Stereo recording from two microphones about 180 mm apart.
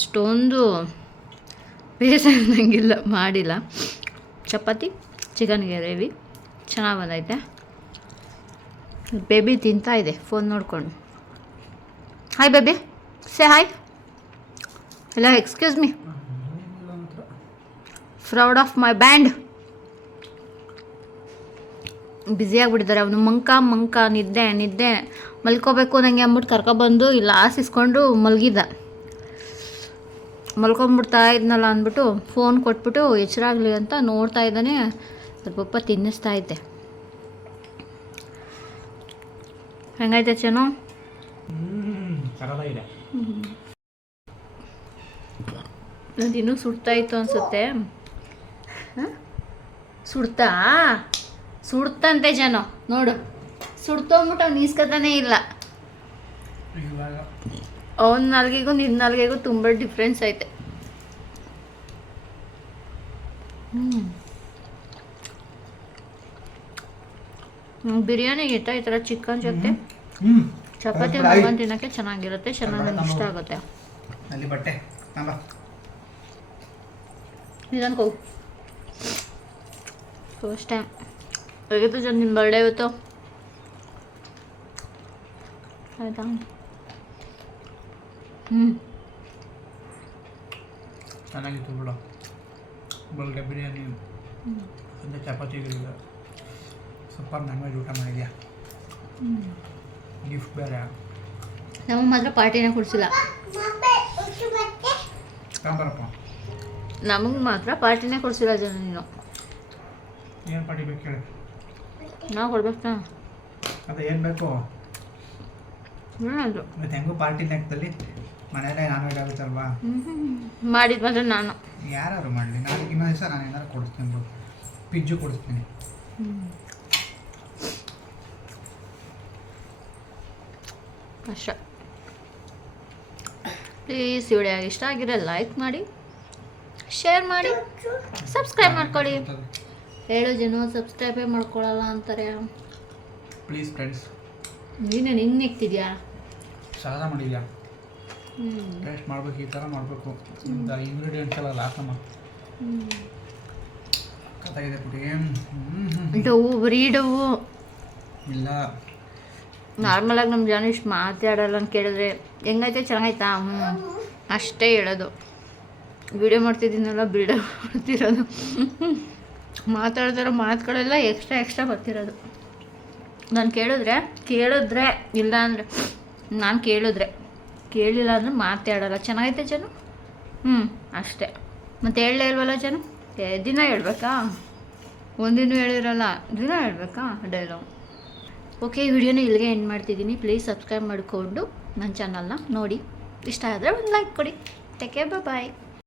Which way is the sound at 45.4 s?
10° left (ahead or behind).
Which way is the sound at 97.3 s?
15° left (ahead or behind).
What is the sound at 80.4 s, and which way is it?
A woman's voice, 5° left (ahead or behind).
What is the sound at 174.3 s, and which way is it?
A woman's voice, centre (ahead or behind).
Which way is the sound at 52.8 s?
25° right (ahead or behind).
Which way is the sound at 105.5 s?
5° right (ahead or behind).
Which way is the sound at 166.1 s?
5° left (ahead or behind).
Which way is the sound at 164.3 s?
Centre (ahead or behind).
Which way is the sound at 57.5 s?
10° left (ahead or behind).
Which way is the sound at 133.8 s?
Centre (ahead or behind).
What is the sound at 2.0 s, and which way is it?
A woman's voice, 10° left (ahead or behind).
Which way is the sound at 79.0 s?
Centre (ahead or behind).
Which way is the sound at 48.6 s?
15° left (ahead or behind).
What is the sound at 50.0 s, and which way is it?
A woman's voice, 15° left (ahead or behind).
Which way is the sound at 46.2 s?
5° left (ahead or behind).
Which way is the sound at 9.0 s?
10° left (ahead or behind).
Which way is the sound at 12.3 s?
20° left (ahead or behind).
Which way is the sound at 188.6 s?
Centre (ahead or behind).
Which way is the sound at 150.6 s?
25° left (ahead or behind).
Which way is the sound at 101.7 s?
50° right (ahead or behind).